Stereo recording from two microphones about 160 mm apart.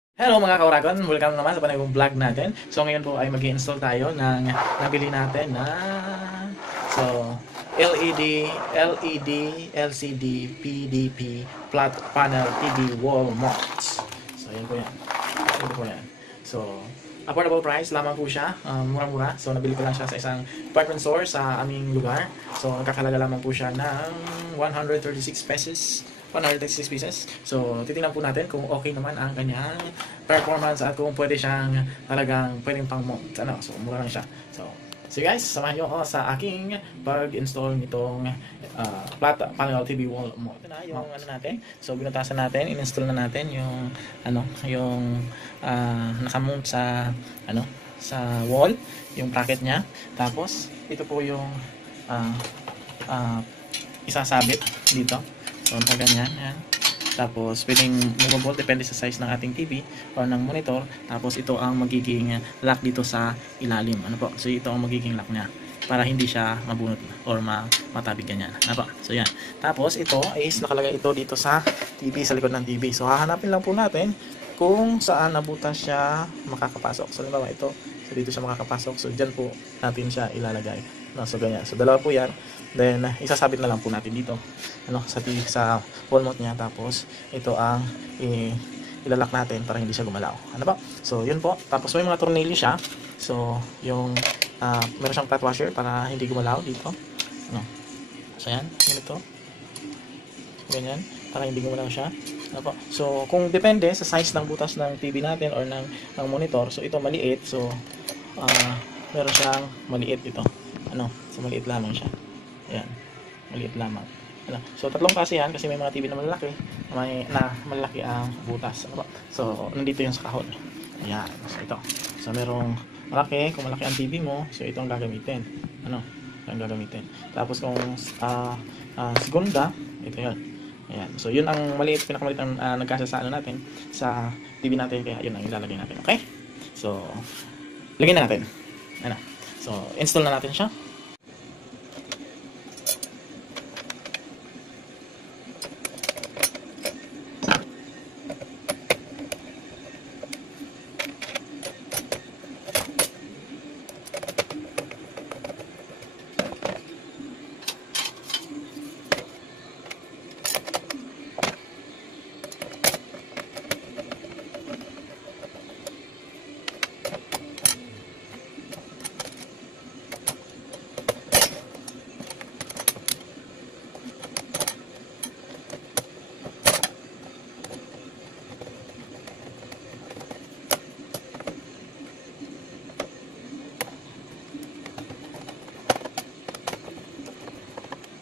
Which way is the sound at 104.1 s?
15° right (ahead or behind).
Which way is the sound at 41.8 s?
5° left (ahead or behind).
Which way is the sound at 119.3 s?
5° right (ahead or behind).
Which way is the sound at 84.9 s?
15° left (ahead or behind).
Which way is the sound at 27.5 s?
30° left (ahead or behind).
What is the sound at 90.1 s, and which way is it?
Speech, 25° left (ahead or behind).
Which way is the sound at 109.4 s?
10° left (ahead or behind).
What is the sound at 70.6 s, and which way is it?
Speech, 20° right (ahead or behind).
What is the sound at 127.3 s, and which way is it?
Speech, centre (ahead or behind).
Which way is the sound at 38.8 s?
15° left (ahead or behind).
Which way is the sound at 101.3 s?
25° left (ahead or behind).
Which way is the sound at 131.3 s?
Centre (ahead or behind).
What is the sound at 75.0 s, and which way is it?
Speech, 25° left (ahead or behind).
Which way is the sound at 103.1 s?
15° left (ahead or behind).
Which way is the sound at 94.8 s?
20° left (ahead or behind).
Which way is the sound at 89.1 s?
10° left (ahead or behind).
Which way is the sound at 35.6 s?
15° left (ahead or behind).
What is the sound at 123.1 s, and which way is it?
Speech, centre (ahead or behind).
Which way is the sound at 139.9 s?
10° left (ahead or behind).